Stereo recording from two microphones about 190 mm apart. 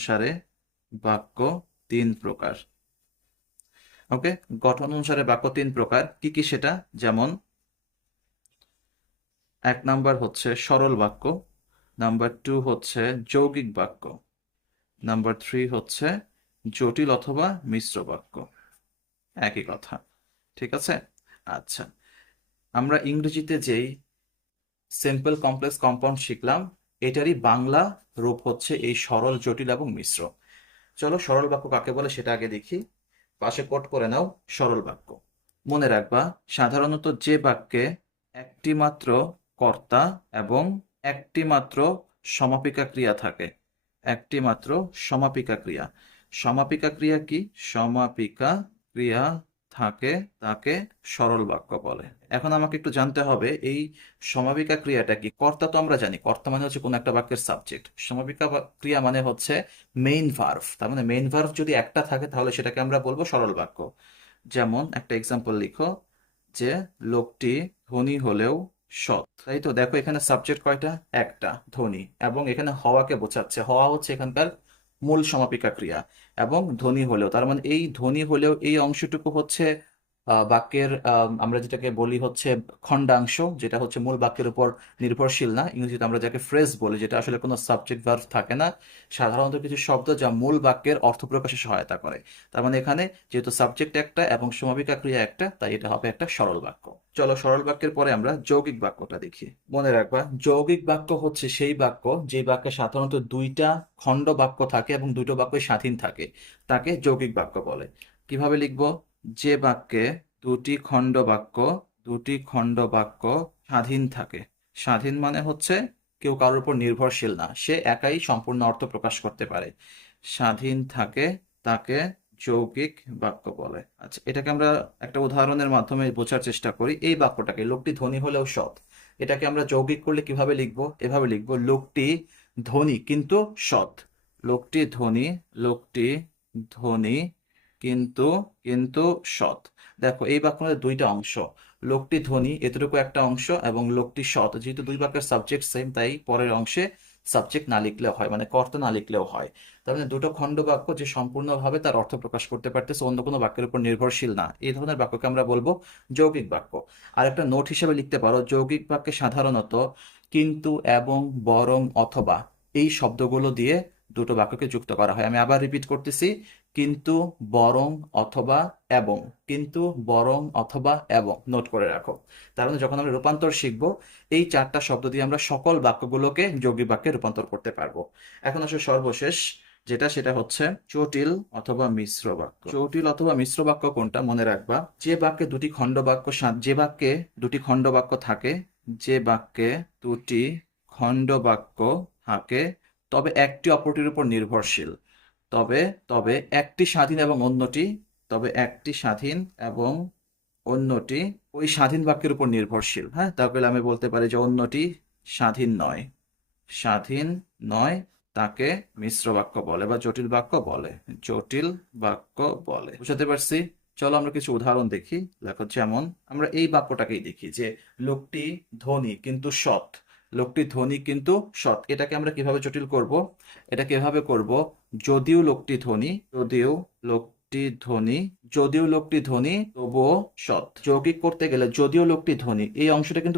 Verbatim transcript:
অনুসারে বাক্য তিন প্রকার। ওকে, গঠন অনুসারে বাক্য তিন প্রকার কি কি সেটা, যেমন এক নাম্বার হচ্ছে সরল বাক্য, নাম্বার টু হচ্ছে যৌগিক বাক্য, নাম্বার থ্রি হচ্ছে জটিল অথবা মিশ্র বাক্য। একই কথা, ঠিক আছে। আচ্ছা, আমরা ইংরেজিতে যেই সিম্পল কমপ্লেক্স কম্পাউন্ড শিখলাম এটারই বাংলা রূপ হচ্ছে এই সরল, জটিল এবং মিশ্র। চলো সরল বাক্য কাকে বলে সেটা আগে দেখি। পাশে কোট করে নাও সরল বাক্য। মনে রাখবা সাধারণত যে বাক্যে একটি মাত্র কর্তা এবং একটি মাত্র সমাপিকা ক্রিয়া থাকে, একটি মাত্র সমাপিকা ক্রিয়া। সমাপিকা ক্রিয়া কি? সমাপিকা ক্রিয়া থাকে তাকে সরল বাক্য বলে। এখন আমাকে একটু জানতে হবে এই সমাপিকা ক্রিয়াটা কি। কর্তা তো আমরা জানি, কর্তা মানে হচ্ছে কোন একটা বাক্যের সাবজেক্ট। সমাপিকা ক্রিয়া মানে হচ্ছে মেইন ভার্ব। তার মানে মেইন ভার্ব যদি একটা থাকে তাহলে সেটাকে আমরা বলবো সরল বাক্য। যেমন একটা এক্সাম্পল লিখো যে লোকটি ধনী হলেও সৎ, তাই তো। দেখো এখানে সাবজেক্ট কয়টা? একটা, ধনী, এবং এখানে হওয়াকে বোঝাচ্ছে। হওয়া হচ্ছে এখানকার মূল সমাপিকা ক্রিয়া, এবং ধনী হলেও, তার মানে এই ধনী হলেও এই অংশটুকু হচ্ছে বাক্যের আমরা যেটাকে বলি হচ্ছে খণ্ডাংশ, যেটা হচ্ছে মূল বাক্যের উপর নির্ভরশীল না। ইংরেজিতে আমরা যাকে ফ্রেজ বলি, যেটা আসলে কোনো সাবজেক্ট ভার্ব থাকে না, সাধারণত কিছু শব্দ যা মূল বাক্যের অর্থ প্রকাশে সহায়তা করে। তার মানে এখানে যেহেতু সাবজেক্ট একটা এবং সমাপিকা ক্রিয়া একটা, তাই এটা হবে একটা সরল বাক্য। চলো সরল বাক্যের পরে আমরা যৌগিক বাক্যটা দেখি। মনে রাখবা যৌগিক বাক্য হচ্ছে সেই বাক্য যে বাক্যে সাধারণত দুইটা খণ্ড বাক্য থাকে এবং দুটো বাক্য স্বাধীন থাকে, তাকে যৌগিক বাক্য বলে। কিভাবে লিখবো? যে বাক্যে দুটি খণ্ড বাক্য দুটি খণ্ড বাক্য স্বাধীন থাকে। স্বাধীন মানে হচ্ছে কেউ কারোর উপর নির্ভরশীল না, সে একাই সম্পূর্ণ অর্থ প্রকাশ করতে পারে। স্বাধীন থাকে তাকে যৌগিক বাক্য বলে। আচ্ছা, এটাকে আমরা একটা উদাহরণের মাধ্যমে বোঝার চেষ্টা করি। এই বাক্যটাকে, লোকটি ধনী হলেও সৎ, এটাকে আমরা যৌগিক করলে কিভাবে লিখবো? এভাবে লিখবো, লোকটি ধনী কিন্তু সৎ। লোকটি ধনী লোকটি ধনী কিন্তু কিন্তু সৎ। দেখো এই বাক্যের দুইটা অংশ, লোকটি ধনী এতটুকু একটা অংশ এবং লোকটি সৎ। যেহেতু দুই বাক্যের সাবজেক্ট সেম, তাই পরের অংশে সাবজেক্ট না লিখলেও হয়, মানে কর্তা না লিখলেও হয়। তার মানে দুটো খণ্ড বাক্য যে সম্পূর্ণভাবে তার অর্থ প্রকাশ করতে পারতেছে, অন্য কোনো বাক্যের উপর নির্ভরশীল না, এই ধরনের বাক্যকে আমরা বলবো যৌগিক বাক্য। আর একটা নোট হিসেবে লিখতে পারো, যৌগিক বাক্যে সাধারণত কিন্তু, এবং, বরং, অথবা এই শব্দগুলো দিয়ে দুটো বাক্যকে যুক্ত করা হয়। আমি আবার রিপিট করতেছি, কিন্তু, বরং, অথবা, এবং। কিন্তু, বরং, অথবা, এবং, নোট করে রাখো। তার মানে যখন আমরা রূপান্তর শিখবো এই চারটা শব্দ দিয়ে আমরা সকল বাক্যগুলোকে যৌগিক বাক্যে রূপান্তর করতে পারবো। এখন আসলে সর্বশেষ যেটা, সেটা হচ্ছে জটিল অথবা মিশ্র বাক্য। জটিল অথবা মিশ্র বাক্য কোনটা? মনে রাখবা যে বাক্যে দুটি খণ্ড বাক্য যে বাক্যে দুটি খণ্ড বাক্য থাকে যে বাক্যে দুটি খণ্ড বাক্য থাকে তবে একটি অপরটির উপর নির্ভরশীল, তবে তবে একটি স্বাধীন এবং অন্যটি তবে একটি স্বাধীন এবং অন্যটি ওই স্বাধীন বাক্যের উপর নির্ভরশীল। হ্যাঁ, তাহলে আমি বলতে পারি যে অন্যটি স্বাধীন নয়, স্বাধীন নয়, তাকে মিশ্র বাক্য বলে বা জটিল বাক্য বলে, জটিল বাক্য বলে। বুঝতে পারছি? চলো আমরা কিছু উদাহরণ দেখি। দেখো, যেমন আমরা এই বাক্যটাকেই দেখি যে লোকটি ধনী কিন্তু সৎ, লোকটি ধনী কিন্তু সৎ। এটাকে আমরা কিভাবে জটিল করব? এটাকে এভাবে করব, যদিও লোকটি ধনী যদিও লোকটি ধনী যদিও লোকটি ধনী তবুও সৎ। যৌগিক করতে গেলে যদিও লোকটি ধনী এই অংশটা কিন্তু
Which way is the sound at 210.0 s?
55° left (ahead or behind).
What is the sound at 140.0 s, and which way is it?
Speech, 55° left (ahead or behind).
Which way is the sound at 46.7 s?
60° left (ahead or behind).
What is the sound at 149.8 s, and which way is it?
Speech, 50° left (ahead or behind).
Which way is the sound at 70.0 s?
55° left (ahead or behind).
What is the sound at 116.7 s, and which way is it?
Speech, 50° left (ahead or behind).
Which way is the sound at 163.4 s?
50° left (ahead or behind).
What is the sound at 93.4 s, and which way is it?
Speech, 55° left (ahead or behind).